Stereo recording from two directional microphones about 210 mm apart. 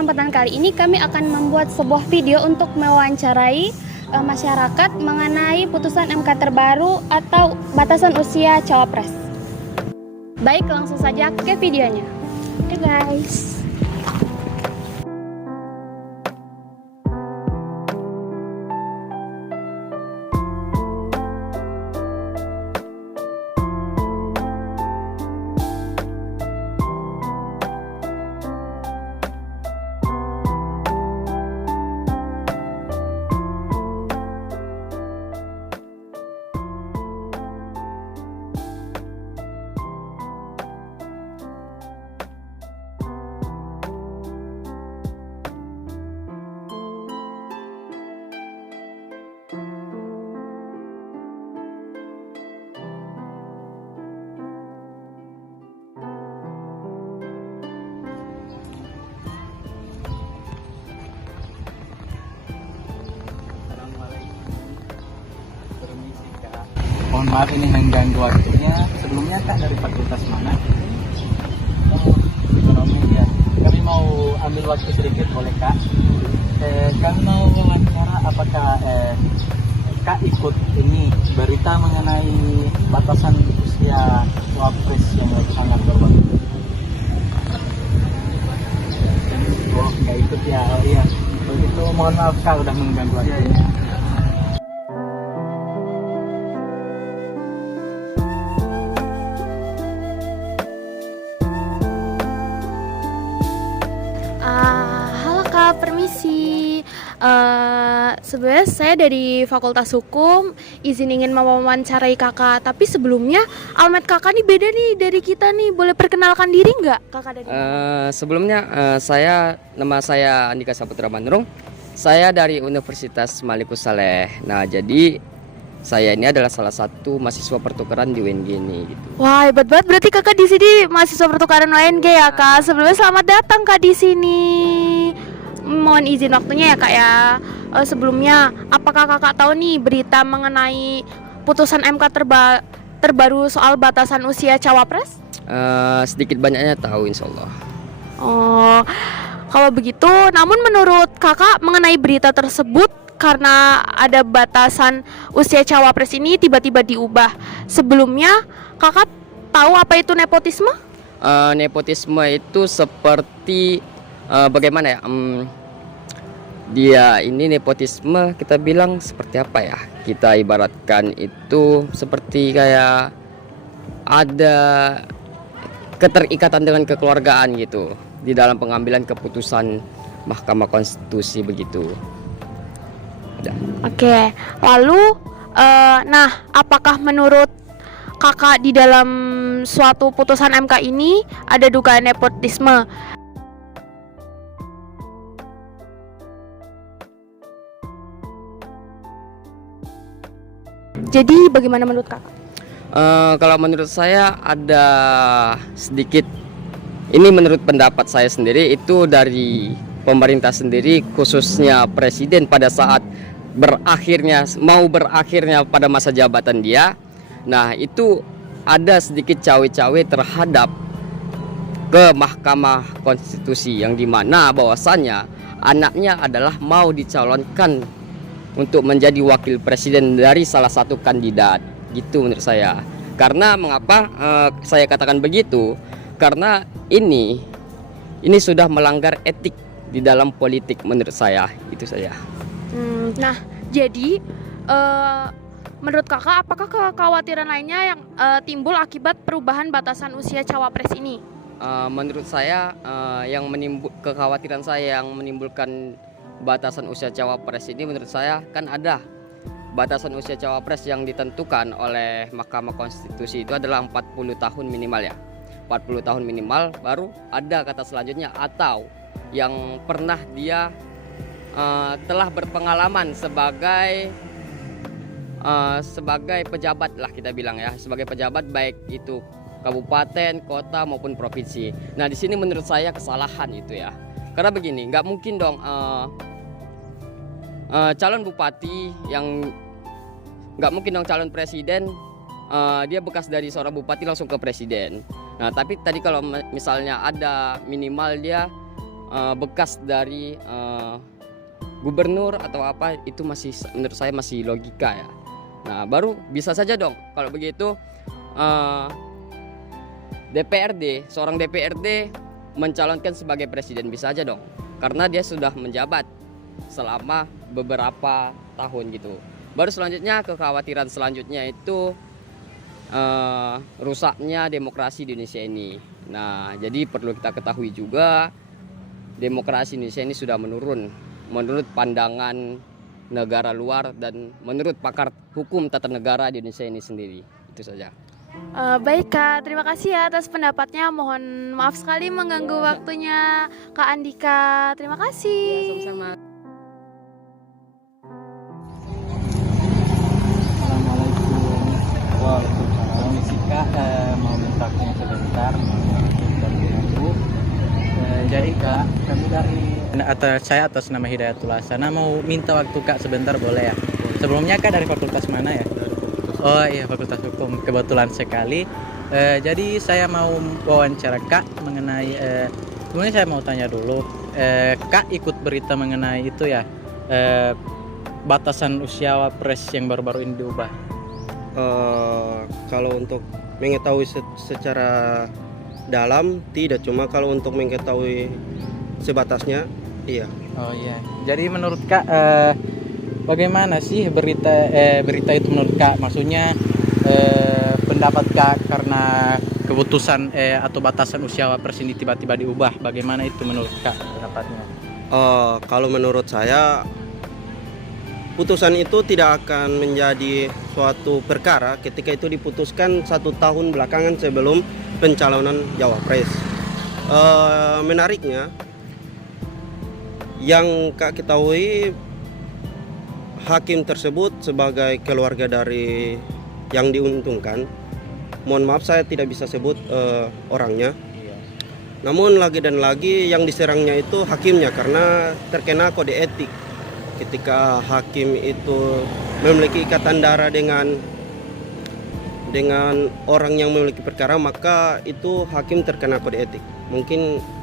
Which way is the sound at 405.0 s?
50° right (ahead or behind).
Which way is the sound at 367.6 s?
70° right (ahead or behind).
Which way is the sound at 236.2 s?
55° right (ahead or behind).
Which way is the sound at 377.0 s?
35° right (ahead or behind).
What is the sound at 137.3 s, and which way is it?
Speech, 70° right (ahead or behind).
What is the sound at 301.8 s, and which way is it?
Speech, 50° right (ahead or behind).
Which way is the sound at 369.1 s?
45° right (ahead or behind).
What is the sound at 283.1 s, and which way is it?
Music, 50° right (ahead or behind).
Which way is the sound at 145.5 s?
55° right (ahead or behind).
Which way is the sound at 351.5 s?
15° right (ahead or behind).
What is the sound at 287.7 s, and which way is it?
Speech, 55° right (ahead or behind).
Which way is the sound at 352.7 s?
15° right (ahead or behind).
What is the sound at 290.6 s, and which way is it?
Music, 50° right (ahead or behind).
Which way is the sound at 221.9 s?
55° right (ahead or behind).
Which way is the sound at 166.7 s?
55° right (ahead or behind).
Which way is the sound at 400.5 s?
45° right (ahead or behind).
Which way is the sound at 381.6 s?
45° right (ahead or behind).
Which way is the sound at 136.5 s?
70° right (ahead or behind).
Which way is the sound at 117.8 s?
55° right (ahead or behind).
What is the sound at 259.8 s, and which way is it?
Speech, 55° right (ahead or behind).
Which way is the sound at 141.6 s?
60° right (ahead or behind).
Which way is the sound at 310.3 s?
45° right (ahead or behind).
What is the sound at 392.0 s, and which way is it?
Speech, 15° right (ahead or behind).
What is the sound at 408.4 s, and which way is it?
Speech, 55° right (ahead or behind).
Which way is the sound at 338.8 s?
75° right (ahead or behind).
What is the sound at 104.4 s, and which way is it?
Music, 60° right (ahead or behind).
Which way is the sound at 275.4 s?
50° right (ahead or behind).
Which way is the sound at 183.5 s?
40° right (ahead or behind).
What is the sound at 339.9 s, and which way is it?
Speech, 45° right (ahead or behind).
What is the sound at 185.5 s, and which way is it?
Speech, 70° right (ahead or behind).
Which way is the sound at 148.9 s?
50° right (ahead or behind).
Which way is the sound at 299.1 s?
50° right (ahead or behind).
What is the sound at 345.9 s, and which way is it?
Speech, 55° right (ahead or behind).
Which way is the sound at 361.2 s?
55° right (ahead or behind).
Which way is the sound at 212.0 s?
50° right (ahead or behind).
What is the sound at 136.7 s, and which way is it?
Speech, 50° right (ahead or behind).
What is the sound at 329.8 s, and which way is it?
A man's voice, 50° right (ahead or behind).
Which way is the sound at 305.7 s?
55° right (ahead or behind).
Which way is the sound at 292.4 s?
55° right (ahead or behind).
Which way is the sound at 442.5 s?
55° right (ahead or behind).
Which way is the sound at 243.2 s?
45° right (ahead or behind).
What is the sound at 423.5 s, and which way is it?
Speech, 55° right (ahead or behind).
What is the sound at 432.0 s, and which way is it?
Speech, 55° right (ahead or behind).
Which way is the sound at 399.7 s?
45° right (ahead or behind).